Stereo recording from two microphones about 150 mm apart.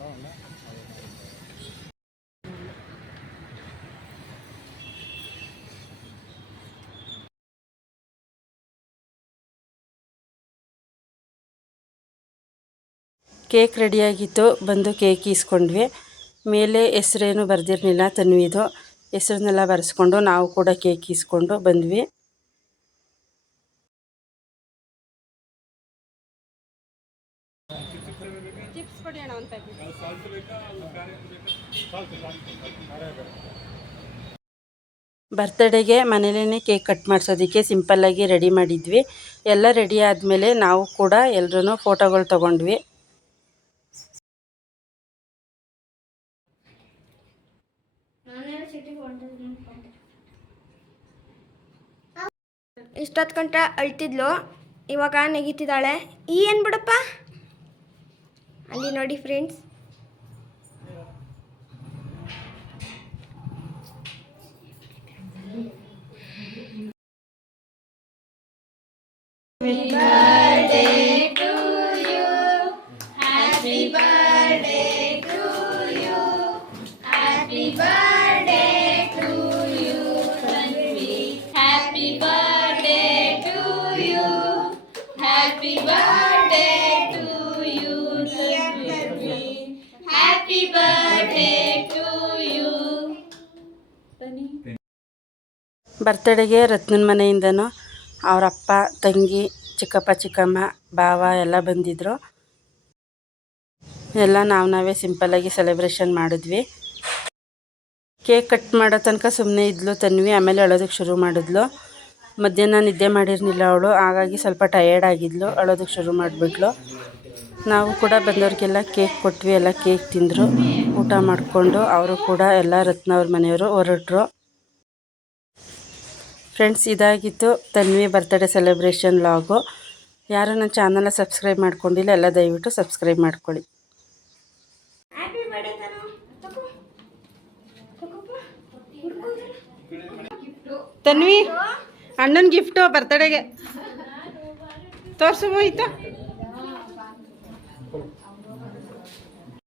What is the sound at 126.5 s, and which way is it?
Speech, 5° left (ahead or behind).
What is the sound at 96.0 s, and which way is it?
Speech, 5° left (ahead or behind).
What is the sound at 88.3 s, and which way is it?
Child singing, 90° left.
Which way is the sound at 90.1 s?
40° left (ahead or behind).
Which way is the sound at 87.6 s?
35° left (ahead or behind).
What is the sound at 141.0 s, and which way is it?
Speech, 5° right (ahead or behind).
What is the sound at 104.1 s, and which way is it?
Speech, 5° left (ahead or behind).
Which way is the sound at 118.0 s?
Centre (ahead or behind).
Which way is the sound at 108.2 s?
5° left (ahead or behind).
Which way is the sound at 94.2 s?
45° left (ahead or behind).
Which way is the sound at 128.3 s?
Centre (ahead or behind).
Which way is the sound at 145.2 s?
5° right (ahead or behind).